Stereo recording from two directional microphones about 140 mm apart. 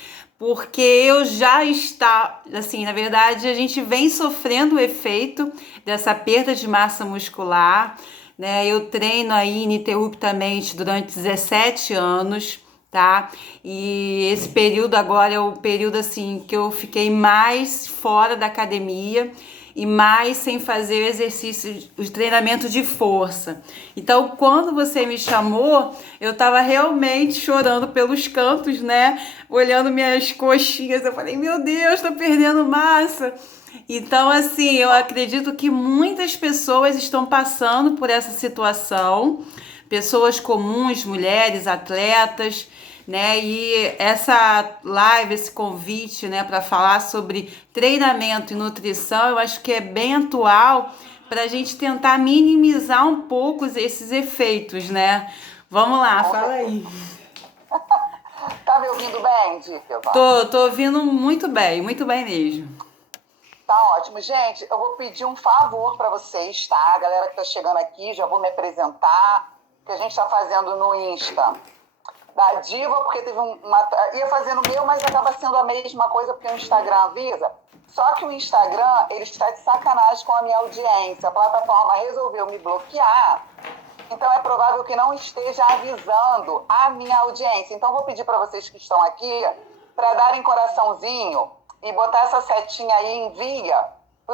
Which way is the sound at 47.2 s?
5° right (ahead or behind).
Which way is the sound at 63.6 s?
40° right (ahead or behind).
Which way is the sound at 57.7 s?
40° right (ahead or behind).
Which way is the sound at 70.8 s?
40° right (ahead or behind).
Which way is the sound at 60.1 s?
10° right (ahead or behind).